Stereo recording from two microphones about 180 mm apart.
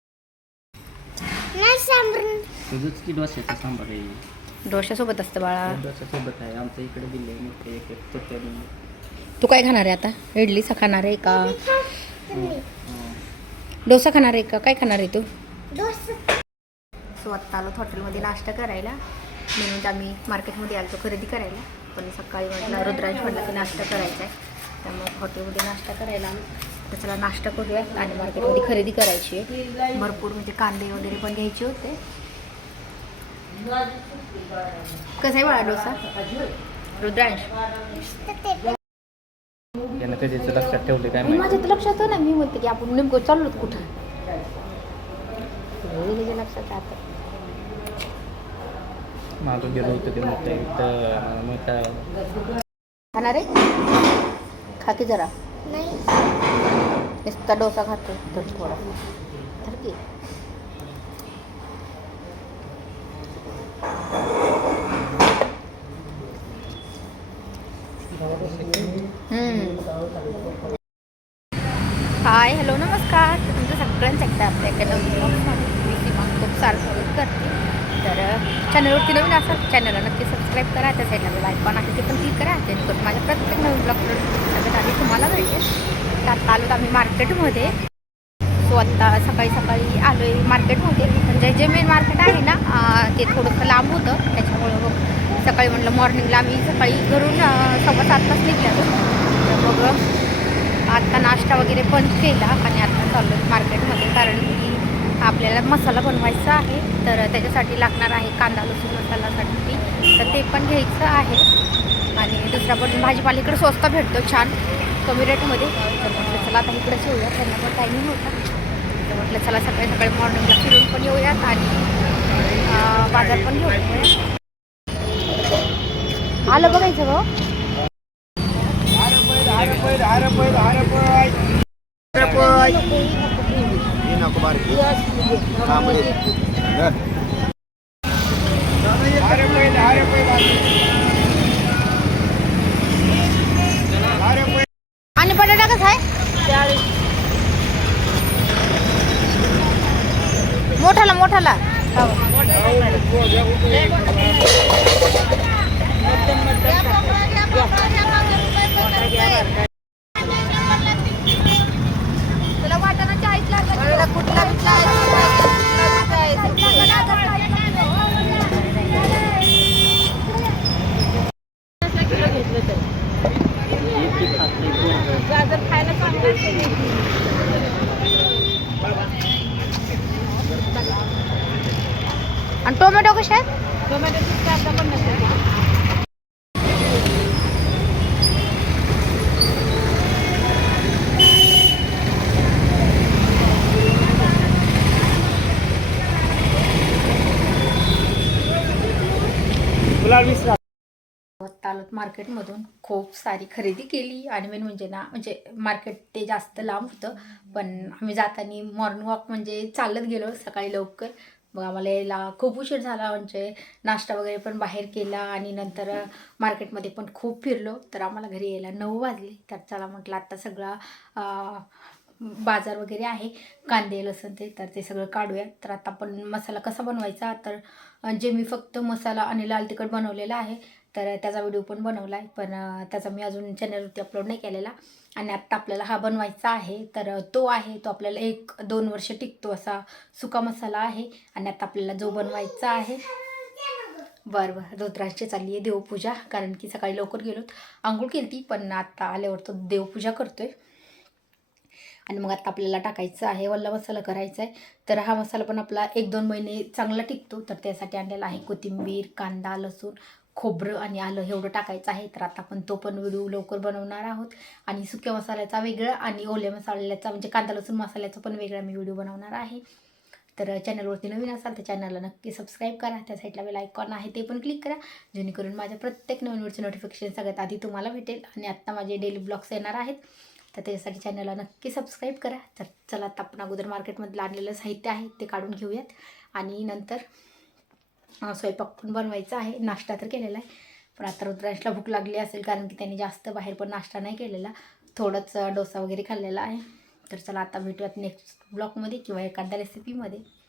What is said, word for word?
तुझंच की डोश्याचं सांबार आहे. डोश्यासोबत असतं बाळा. डोश्यासोबत आहे आमच्या इकडे दिले मोठे एक चटणी. तू काय खाणार आहे आता? इडलीचा खाणार आहे का डोसा खाणार आहे का काय खाणार आहे तू? सो आत्ता आलो हॉटेलमध्ये नाश्ता करायला. म्हणून आम्ही मार्केटमध्ये आलो खरेदी करायला, पण सकाळी म्हटलं रुद्रांश म्हटलं की नाश्ता करायचा आहे, त्यामुळे हॉटेलमध्ये नाश्ता करायला आलो. तर चला नाश्ता करूया आणि मार्केटमध्ये खरेदी करायची आहे. भरपूर म्हणजे कांदे वगैरे पण घ्यायचे होते. कसा आहे बाळा डोसा रुद्रांश? लक्षात ठेवले काय माझ्या तर लक्षात ना. मी म्हणते की आपण नेमकं चाललो कुठं लक्षात आता मागं गेलो होतं ते मोठं खाणार आहे. खा की जरा. नुसता डोसा खातो तर थोडा थरकी. हाय हॅलो नमस्कार. तर तुमचं सगळ्यांचं एकदा आपल्या एखाद्या खूप सारं स्वागत करते. तर चॅनलवरती नवीन असाल चॅनलला नक्की सबस्क्राईब करा. त्या साईडला लाईक पण आहे ते पण क्लिक करा, जेणेकरून माझ्या प्रत्येक नवीन ब्लॉग सगळ्यात आधी तुम्हाला भेटेल. तर आत्ता आलो आम्ही मार्केटमध्ये. सो आत्ता सकाळी सकाळी आलो आहे मार्केटमध्ये. म्हणजे जे मेन मार्केट आहे ना ते थोडंसं लांब होतं, त्याच्यामुळं सकाळी म्हटलं मॉर्निंगला आम्ही सकाळी घरून सव्वा सात तास निघालो. तर मग आत्ता नाश्ता वगैरे पण केला आणि आत्ता चाललो मार्केटमध्ये, कारण की आपल्याला मसाला बनवायचा आहे. तर त्याच्यासाठी लागणार आहे कांदा लसूण मसालासाठी, तर ते पण घ्यायचं आहे. आणि दुसरा पण भाजीपाला इकडे स्वस्त भेटतो छान कमी रेटमध्ये. तर म्हटलं चला आता इकडे येऊया, त्यांना पण टायमिंग होता. तर म्हटलं चला सकाळी सकाळी मॉर्निंगला फिरून पण येऊयात आणि बाजार पण घेऊया. आलं बघायचं भाऊ आणि बटाटा कसा आहे? मोठाला मोठाला तुला वाटाणा चाळीस लागला कुठला कुठला किलो घेतलं तर गाजर खायला चांगलं आणि टोमॅटो कसे आहेत टोमॅटोची कांदा पण नसते तालुत मार्केटमधून खूप सारी खरेदी केली आणि मेन म्हणजे ना म्हणजे मार्केट ते जास्त लांब होतं पण आम्ही जाताना मॉर्निंग वॉक म्हणजे चालत गेलो सकाळी लवकर मग आम्हाला यायला खूप उशीर झाला म्हणजे नाश्ता वगैरे पण बाहेर केला आणि नंतर मार्केटमध्ये पण खूप फिरलो तर आम्हाला घरी यायला नऊ वाजले तर चला म्हटलं आत्ता सगळा बाजार वगैरे आहे कांदे लसूण ते तर ते सगळं काढूया तर आता आपण मसाला कसा बनवायचा तर जे मी फक्त मसाला आणि लाल तिखट बनवलेला आहे तर त्याचा व्हिडिओ पण बनवला आहे पण त्याचा मी अजून चॅनलवरती अपलोड नाही केलेला आणि आत्ता आपल्याला हा बनवायचा आहे तर तो आहे तो आपल्याला एक दोन वर्ष टिकतो असा सुका मसाला आहे आणि आता आपल्याला जो बनवायचा आहे बरं बरं रुद्राची चालली आहे देवपूजा कारण की सकाळी लवकर गेलो आंघोळ केली ती पण आत्ता आल्यावर तो देवपूजा करतोय आणि मग आता आपल्याला टाकायचं आहे वल्ला मसाला करायचा आहे तर हा मसाला पण आपला एक दोन महिने चांगला टिकतो तर त्यासाठी आणलेला आहे कोथिंबीर कांदा लसूण खोबरं आणि आलं एवढं टाकायचं आहे तर आता आपण तो पण व्हिडिओ लवकर बनवणार आहोत आणि सुक्या मसाल्याचा वेगळा आणि ओल्या मसाल्याचा म्हणजे कांदा लसूण मसाल्याचा पण वेगळा मी व्हिडिओ बनवणार आहे तर चॅनलवरती नवीन असाल तर चॅनलला नक्की सबस्क्राईब करा त्या साईडला बेल आयकॉन आहे ते पण क्लिक करा जेणेकरून माझ्या प्रत्येक नवीन व्हिडिओचे नोटिफिकेशन सगळ्यात आधी तुम्हाला भेटेल आणि आत्ता माझे डेली ब्लॉग्स येणार आहेत तर त्यासाठी चॅनलला नक्की सबस्क्राईब करा तर चला आता आपण अगोदर मार्केटमधलं आणलेलं साहित्य आहे ते काढून घेऊयात आणि नंतर स्वयंपाक पण बनवायचा आहे नाश्ता तर केलेला आहे पण आता रुद्रांशला भूक लागली असेल कारण की त्यांनी जास्त बाहेर पण नाश्ता नाही केलेला थोडंच डोसा वगैरे खाल्लेला आहे तर चला आता भेटूयात नेक्स्ट ब्लॉगमध्ये किंवा एखाद्या रेसिपीमध्ये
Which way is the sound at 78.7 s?
5° left (ahead or behind).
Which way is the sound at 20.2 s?
15° left (ahead or behind).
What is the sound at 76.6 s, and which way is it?
A woman's voice, centre (ahead or behind).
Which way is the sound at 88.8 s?
10° left (ahead or behind).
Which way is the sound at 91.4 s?
10° left (ahead or behind).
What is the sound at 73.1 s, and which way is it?
Speech, 10° left (ahead or behind).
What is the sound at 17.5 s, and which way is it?
A woman's voice, 20° left (ahead or behind).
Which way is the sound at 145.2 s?
10° left (ahead or behind).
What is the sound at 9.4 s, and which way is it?
A woman's voice, 50° right (ahead or behind).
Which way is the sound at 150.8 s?
5° right (ahead or behind).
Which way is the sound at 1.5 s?
30° right (ahead or behind).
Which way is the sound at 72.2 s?
5° left (ahead or behind).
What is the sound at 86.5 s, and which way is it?
Speech, 10° left (ahead or behind).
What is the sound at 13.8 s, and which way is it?
A woman's voice, 50° right (ahead or behind).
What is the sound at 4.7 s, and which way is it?
A woman's voice, 5° left (ahead or behind).